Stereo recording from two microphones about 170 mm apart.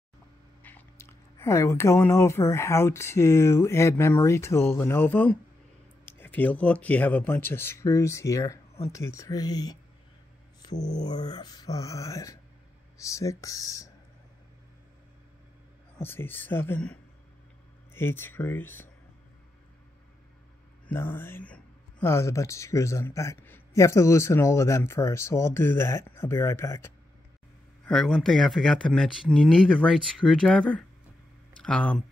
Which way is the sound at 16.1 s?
10° left (ahead or behind).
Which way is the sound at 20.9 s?
15° left (ahead or behind).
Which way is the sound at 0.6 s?
10° left (ahead or behind).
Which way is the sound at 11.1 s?
25° left (ahead or behind).